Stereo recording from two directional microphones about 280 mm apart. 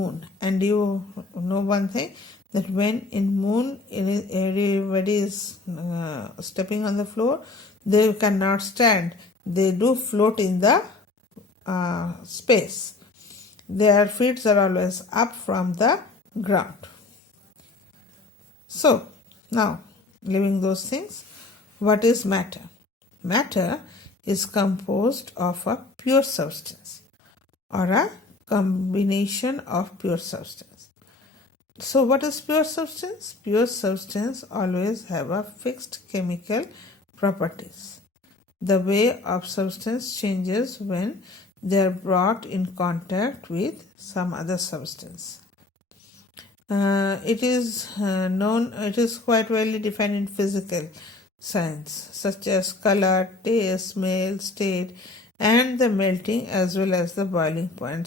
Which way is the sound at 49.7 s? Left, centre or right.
Left.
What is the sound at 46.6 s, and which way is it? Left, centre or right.
Speech, centre.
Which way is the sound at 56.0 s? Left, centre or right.
Left.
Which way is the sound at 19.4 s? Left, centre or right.
Centre.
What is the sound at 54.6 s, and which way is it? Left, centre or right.
Speech, left.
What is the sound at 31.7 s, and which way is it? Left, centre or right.
Speech, centre.